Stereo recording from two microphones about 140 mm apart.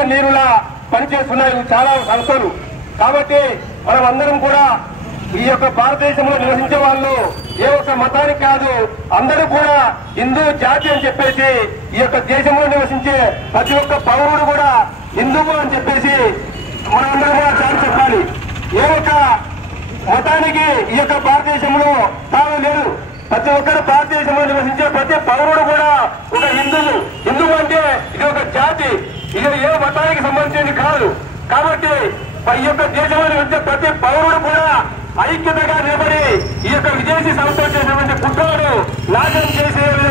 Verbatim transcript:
నీరులా పనిచేస్తున్నాయి చాలా సంస్థలు. కాబట్టి మనం అందరం కూడా ఈ యొక్క భారతదేశంలో నివసించే వాళ్ళు ఏ ఒక్క మతానికి కాదు, అందరూ కూడా హిందూ జాతి అని చెప్పేసి ఈ యొక్క దేశంలో నివసించే ప్రతి ఒక్క పౌరుడు కూడా హిందువు అని చెప్పేసి మనందరూ కూడా చాలా చెప్పాలి. ఏ ఒక్క మతానికి ఈ యొక్క భారతదేశంలో తాను లేదు. ప్రతి ఒక్కరు భారతదేశంలో నివసించే ప్రతి పౌరుడు కూడా ఒక హిందువు. హిందువు అంటే ఇది ఒక జాతి, ఇది ఏ మతానికి సంబంధించింది కాదు. కాబట్టి ఈ యొక్క దేశంలో నివసించే ప్రతి పౌరుడు కూడా ఐక్యతగా నిలబడి ఈ యొక్క విదేశీ సంస్థలు చేసినటువంటి కుట్రలను నాశనం చేసే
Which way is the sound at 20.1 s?
25° left (ahead or behind).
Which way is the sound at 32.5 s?
15° left (ahead or behind).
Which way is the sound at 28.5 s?
10° left (ahead or behind).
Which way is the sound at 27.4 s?
50° left (ahead or behind).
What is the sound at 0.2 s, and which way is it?
A man's voice, 30° left (ahead or behind).